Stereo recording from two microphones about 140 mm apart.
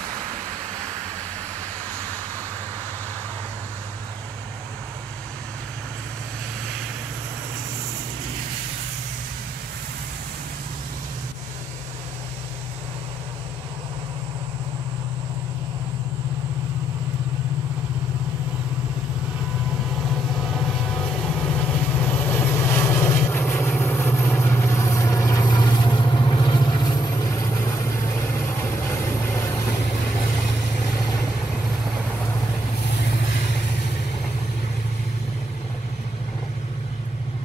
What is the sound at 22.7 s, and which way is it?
Vehicle, 20° left (ahead or behind).